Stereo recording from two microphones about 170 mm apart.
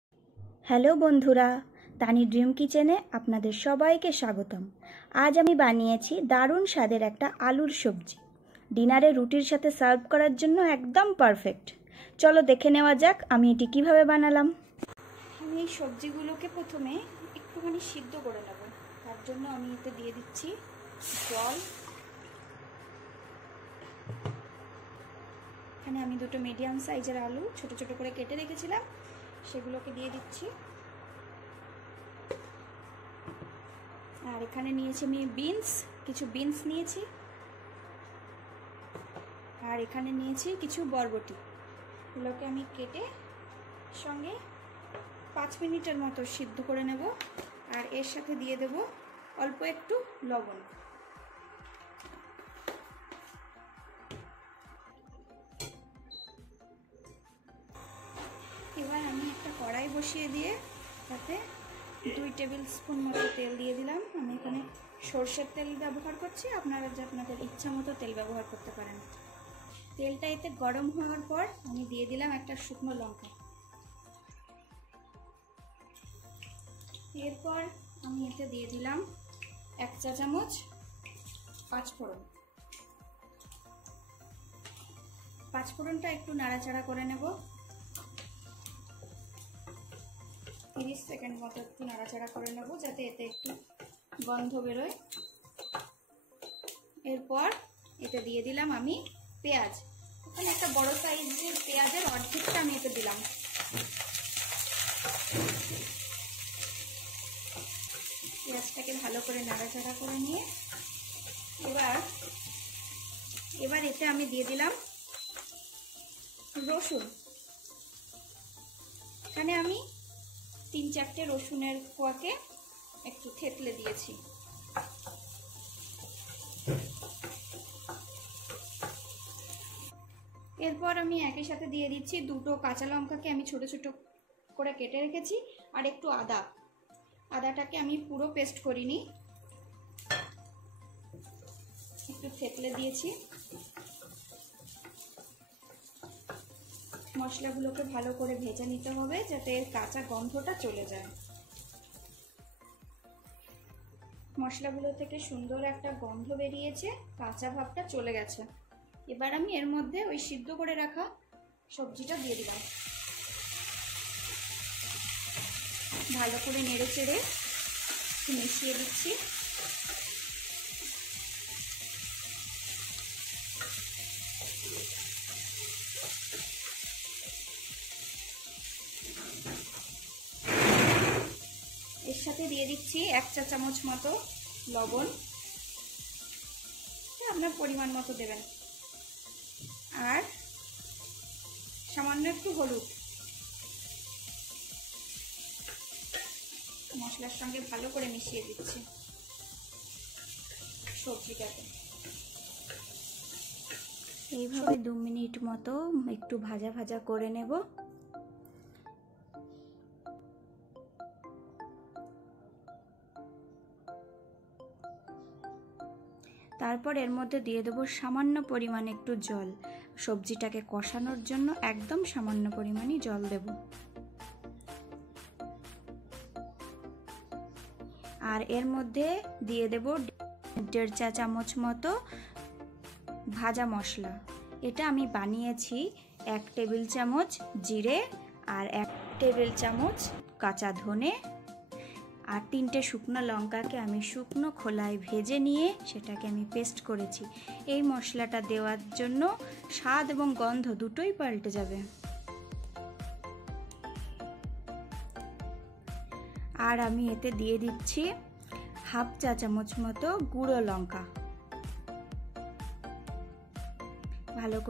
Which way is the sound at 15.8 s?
40° right (ahead or behind).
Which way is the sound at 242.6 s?
Centre (ahead or behind).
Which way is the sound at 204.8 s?
5° right (ahead or behind).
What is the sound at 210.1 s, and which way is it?
Music, centre (ahead or behind).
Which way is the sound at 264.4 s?
Centre (ahead or behind).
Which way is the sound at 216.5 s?
10° right (ahead or behind).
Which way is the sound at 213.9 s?
Centre (ahead or behind).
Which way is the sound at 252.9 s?
Centre (ahead or behind).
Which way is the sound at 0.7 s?
10° right (ahead or behind).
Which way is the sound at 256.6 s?
10° right (ahead or behind).